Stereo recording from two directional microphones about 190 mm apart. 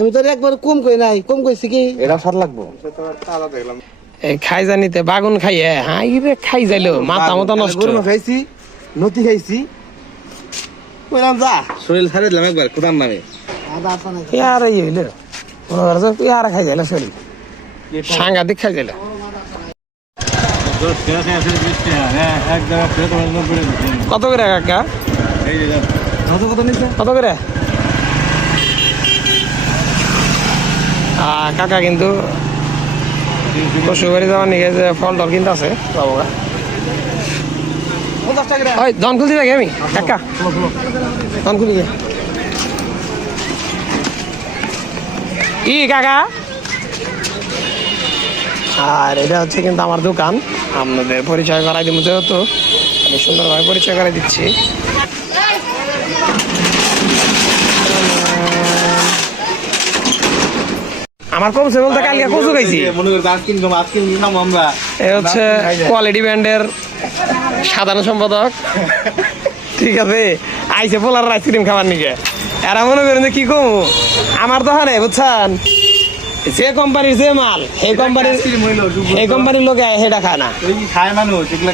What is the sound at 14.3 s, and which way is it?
Speech, 10° left (ahead or behind).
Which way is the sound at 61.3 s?
10° left (ahead or behind).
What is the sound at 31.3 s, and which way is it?
Speech, centre (ahead or behind).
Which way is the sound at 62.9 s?
30° left (ahead or behind).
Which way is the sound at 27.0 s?
10° left (ahead or behind).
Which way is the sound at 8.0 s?
15° left (ahead or behind).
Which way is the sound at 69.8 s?
15° left (ahead or behind).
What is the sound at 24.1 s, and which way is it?
Speech, 5° left (ahead or behind).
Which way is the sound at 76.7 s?
35° left (ahead or behind).